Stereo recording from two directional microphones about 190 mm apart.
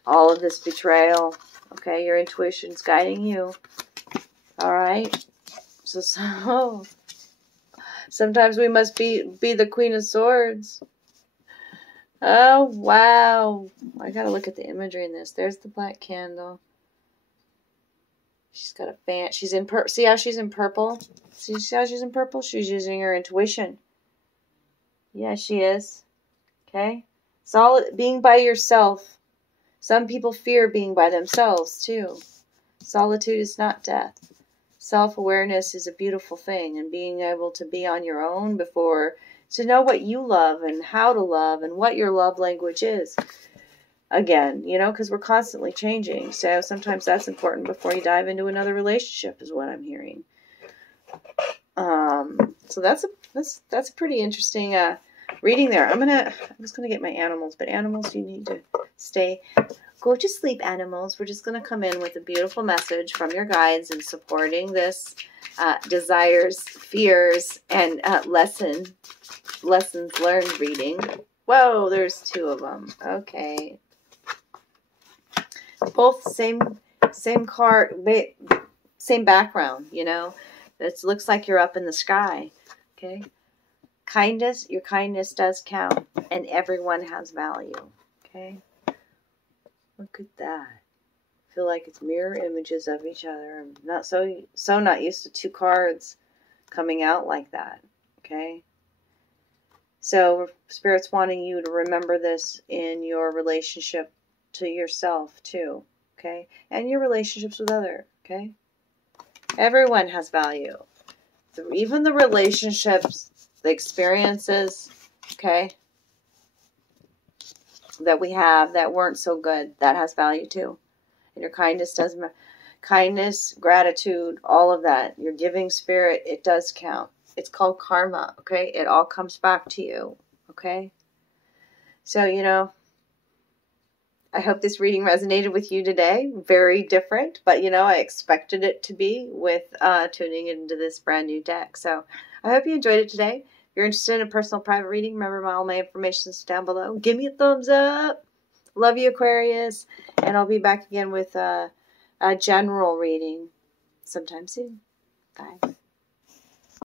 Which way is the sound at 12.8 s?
15° right (ahead or behind).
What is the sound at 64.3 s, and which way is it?
Speech, 15° right (ahead or behind).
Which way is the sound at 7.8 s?
15° right (ahead or behind).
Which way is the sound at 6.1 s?
15° right (ahead or behind).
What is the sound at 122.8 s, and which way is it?
Speech, 10° right (ahead or behind).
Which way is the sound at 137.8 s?
15° right (ahead or behind).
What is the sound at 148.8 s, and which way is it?
Speech, 15° right (ahead or behind).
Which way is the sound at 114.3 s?
15° right (ahead or behind).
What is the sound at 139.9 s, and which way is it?
Speech, 10° right (ahead or behind).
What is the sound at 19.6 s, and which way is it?
Speech, 15° right (ahead or behind).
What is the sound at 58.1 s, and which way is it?
Speech, 15° left (ahead or behind).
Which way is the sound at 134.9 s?
10° right (ahead or behind).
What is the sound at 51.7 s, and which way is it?
Speech, 20° right (ahead or behind).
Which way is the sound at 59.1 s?
15° right (ahead or behind).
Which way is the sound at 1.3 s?
10° right (ahead or behind).